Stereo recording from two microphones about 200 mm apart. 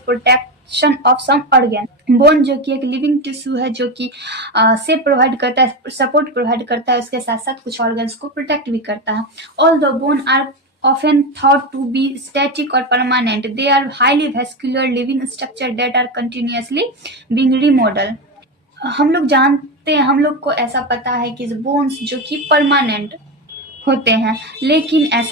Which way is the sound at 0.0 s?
55° right (ahead or behind).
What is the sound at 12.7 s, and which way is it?
A woman's voice, 55° right (ahead or behind).